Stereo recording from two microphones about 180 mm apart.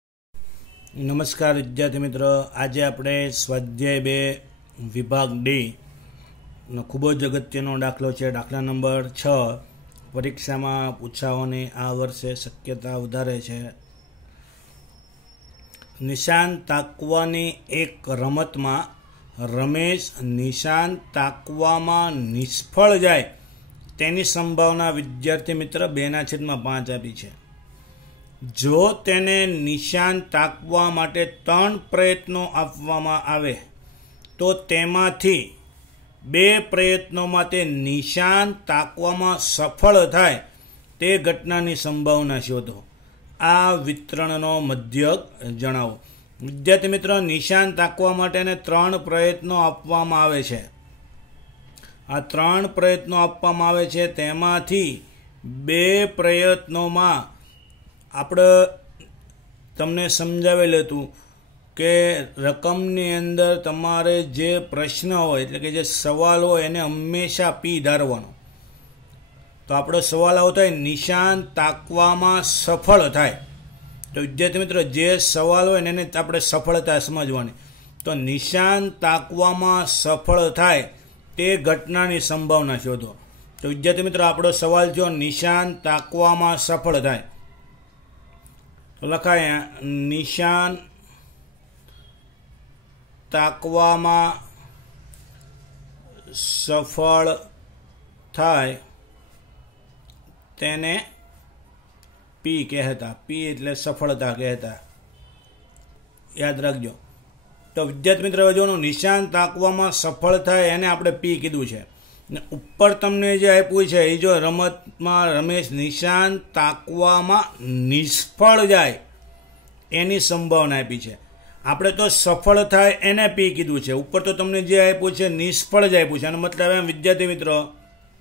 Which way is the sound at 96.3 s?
55° left (ahead or behind).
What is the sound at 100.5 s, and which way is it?
Speech, 55° left (ahead or behind).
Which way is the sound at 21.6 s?
60° left (ahead or behind).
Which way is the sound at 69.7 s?
60° left (ahead or behind).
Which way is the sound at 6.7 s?
60° left (ahead or behind).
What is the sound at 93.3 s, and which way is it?
Speech, 55° left (ahead or behind).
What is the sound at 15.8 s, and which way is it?
Speech, 60° left (ahead or behind).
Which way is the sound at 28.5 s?
60° left (ahead or behind).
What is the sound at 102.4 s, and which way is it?
Speech, 55° left (ahead or behind).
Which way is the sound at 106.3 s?
55° left (ahead or behind).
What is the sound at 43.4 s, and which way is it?
Speech, 60° left (ahead or behind).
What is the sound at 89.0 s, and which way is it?
Speech, 55° left (ahead or behind).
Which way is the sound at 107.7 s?
55° left (ahead or behind).